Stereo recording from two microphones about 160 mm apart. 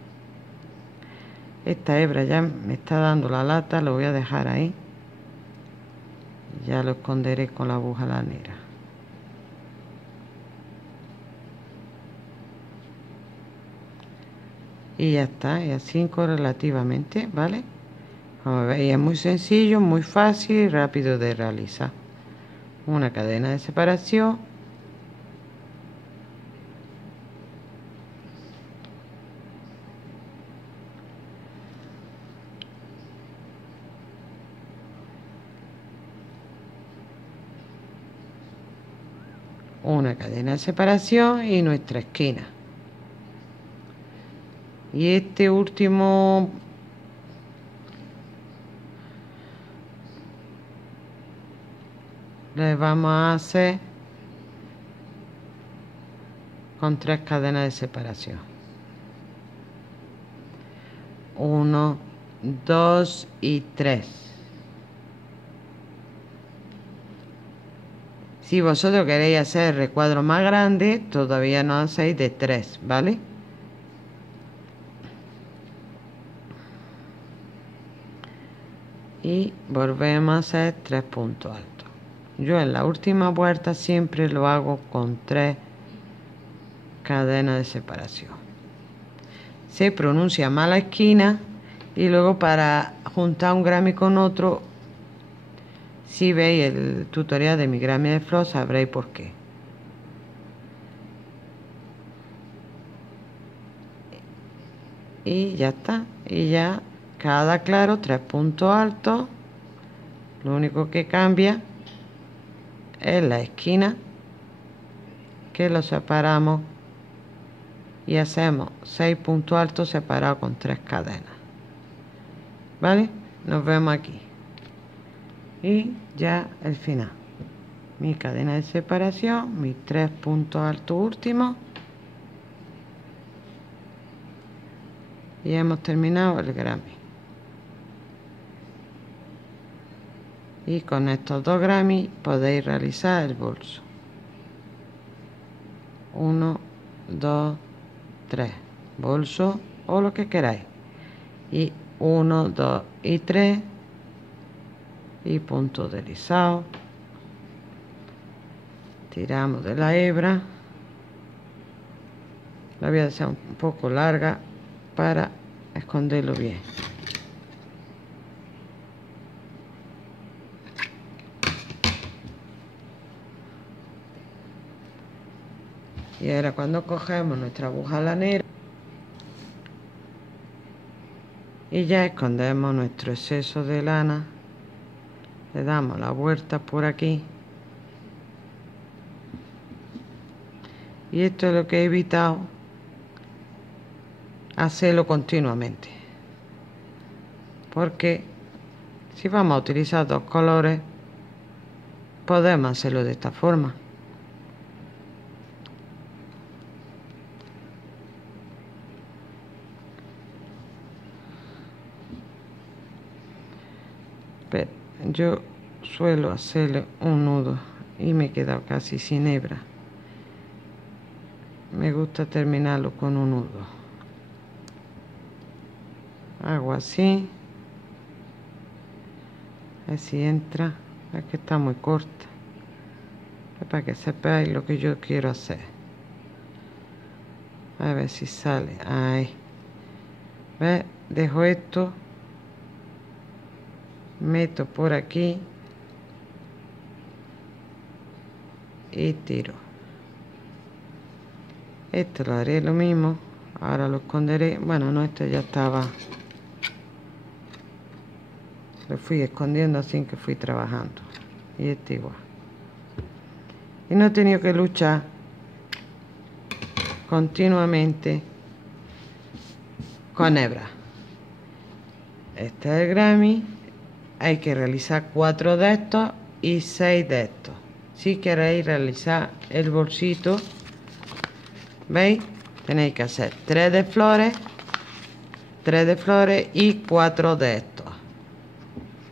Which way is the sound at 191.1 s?
Centre (ahead or behind).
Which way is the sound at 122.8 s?
5° right (ahead or behind).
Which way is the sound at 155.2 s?
5° right (ahead or behind).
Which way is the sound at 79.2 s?
10° right (ahead or behind).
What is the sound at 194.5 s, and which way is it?
Speech, centre (ahead or behind).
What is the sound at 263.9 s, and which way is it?
Speech, 15° right (ahead or behind).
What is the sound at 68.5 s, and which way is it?
A man's voice, 5° right (ahead or behind).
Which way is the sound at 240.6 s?
5° right (ahead or behind).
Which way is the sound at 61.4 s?
5° right (ahead or behind).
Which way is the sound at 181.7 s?
5° right (ahead or behind).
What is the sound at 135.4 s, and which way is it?
Speech, 5° right (ahead or behind).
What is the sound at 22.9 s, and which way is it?
Speech, 5° right (ahead or behind).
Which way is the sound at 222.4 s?
5° right (ahead or behind).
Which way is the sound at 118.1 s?
5° right (ahead or behind).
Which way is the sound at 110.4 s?
5° right (ahead or behind).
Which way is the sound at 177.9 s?
5° left (ahead or behind).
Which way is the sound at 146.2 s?
Centre (ahead or behind).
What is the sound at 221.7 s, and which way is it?
Speech, 5° right (ahead or behind).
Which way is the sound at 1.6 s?
10° right (ahead or behind).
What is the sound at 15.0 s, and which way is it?
Speech, 5° right (ahead or behind).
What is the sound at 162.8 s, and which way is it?
Speech, 5° right (ahead or behind).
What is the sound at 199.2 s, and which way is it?
Speech, centre (ahead or behind).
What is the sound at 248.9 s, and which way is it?
Speech, centre (ahead or behind).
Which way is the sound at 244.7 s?
Centre (ahead or behind).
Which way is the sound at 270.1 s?
5° left (ahead or behind).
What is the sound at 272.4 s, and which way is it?
A woman's voice, 5° right (ahead or behind).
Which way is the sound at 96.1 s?
10° right (ahead or behind).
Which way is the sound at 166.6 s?
45° left (ahead or behind).